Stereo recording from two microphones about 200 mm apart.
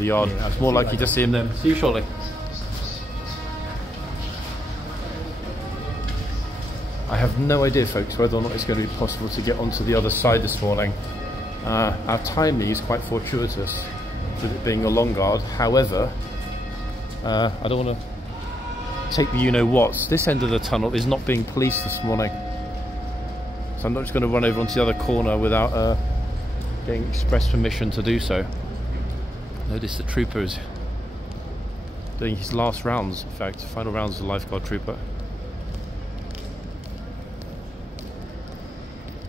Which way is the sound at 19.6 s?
10° left (ahead or behind).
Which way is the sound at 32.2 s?
10° left (ahead or behind).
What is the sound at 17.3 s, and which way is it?
Speech, 25° left (ahead or behind).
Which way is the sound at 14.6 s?
15° left (ahead or behind).